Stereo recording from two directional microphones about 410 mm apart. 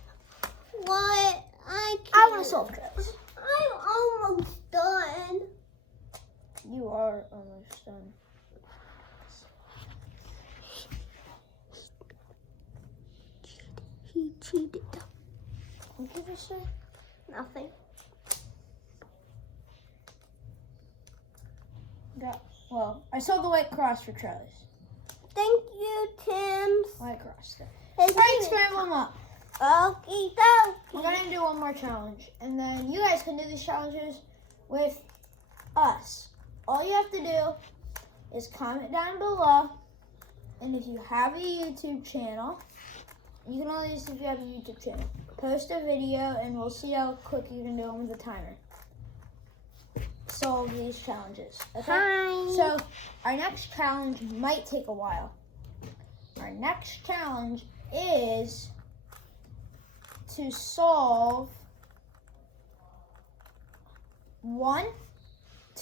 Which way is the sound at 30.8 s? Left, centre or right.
Centre.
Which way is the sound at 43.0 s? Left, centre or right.
Centre.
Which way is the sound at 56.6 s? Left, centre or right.
Centre.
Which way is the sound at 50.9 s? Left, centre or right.
Centre.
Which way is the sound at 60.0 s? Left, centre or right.
Centre.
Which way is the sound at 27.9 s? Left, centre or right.
Centre.